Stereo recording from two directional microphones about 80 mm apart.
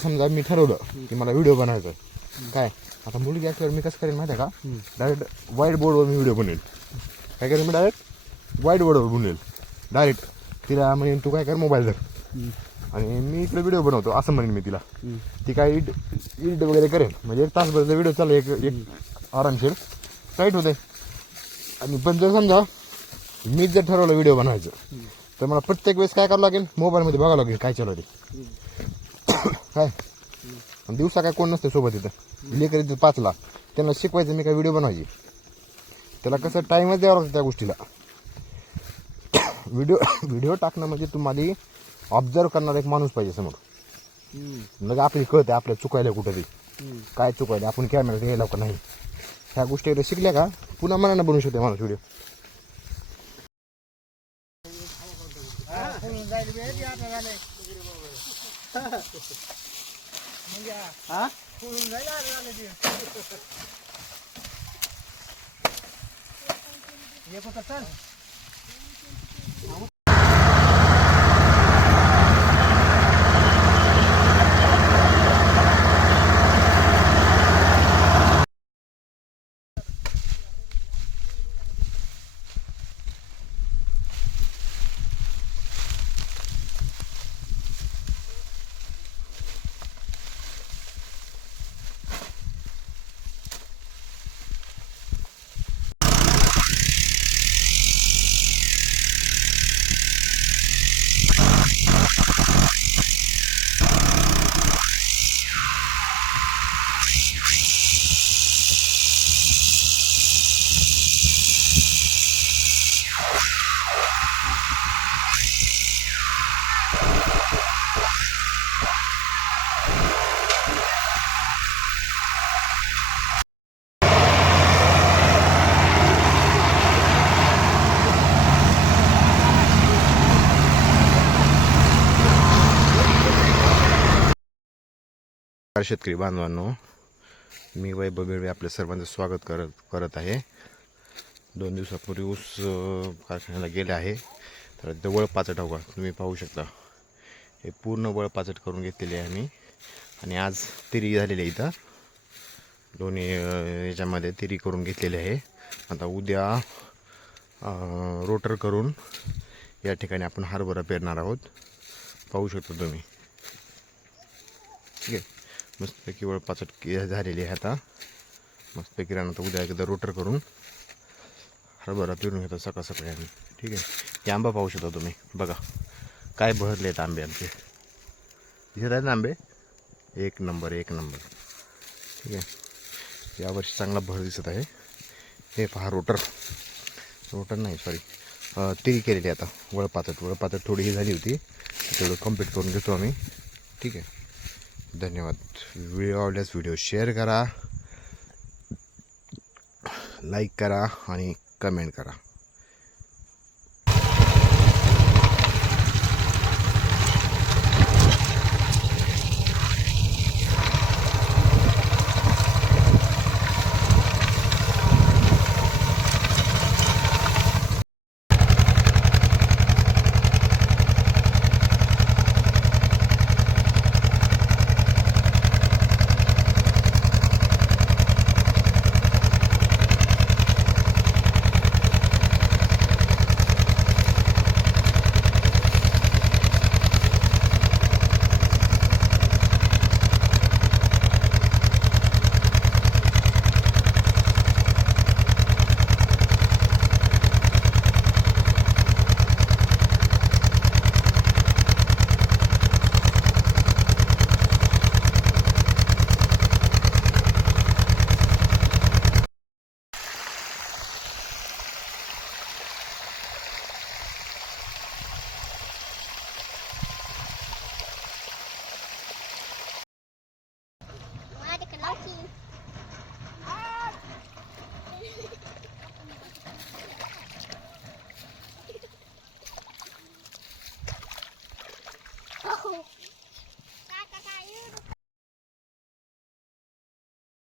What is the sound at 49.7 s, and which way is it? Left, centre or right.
A man's voice, right.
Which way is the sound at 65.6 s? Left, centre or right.
Right.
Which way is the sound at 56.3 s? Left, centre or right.
Right.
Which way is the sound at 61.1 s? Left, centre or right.
Left.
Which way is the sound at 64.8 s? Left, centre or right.
Left.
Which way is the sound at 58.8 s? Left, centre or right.
Left.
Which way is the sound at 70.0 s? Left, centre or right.
Right.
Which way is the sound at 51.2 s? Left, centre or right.
Right.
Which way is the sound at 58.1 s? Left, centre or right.
Left.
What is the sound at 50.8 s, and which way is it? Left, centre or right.
A man's voice, right.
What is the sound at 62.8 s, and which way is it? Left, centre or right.
Speech, right.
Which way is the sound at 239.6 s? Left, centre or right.
Right.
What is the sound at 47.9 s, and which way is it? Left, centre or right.
Speech, right.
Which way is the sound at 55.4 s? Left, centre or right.
Left.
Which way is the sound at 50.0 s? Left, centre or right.
Right.